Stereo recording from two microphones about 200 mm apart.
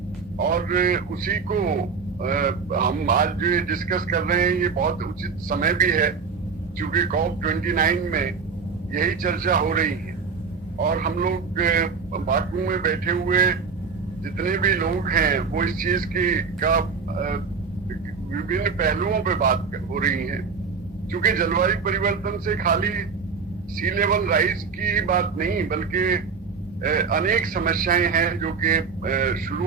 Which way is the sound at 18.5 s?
45° right (ahead or behind).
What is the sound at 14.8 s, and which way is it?
Speech, 45° right (ahead or behind).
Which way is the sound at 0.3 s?
45° right (ahead or behind).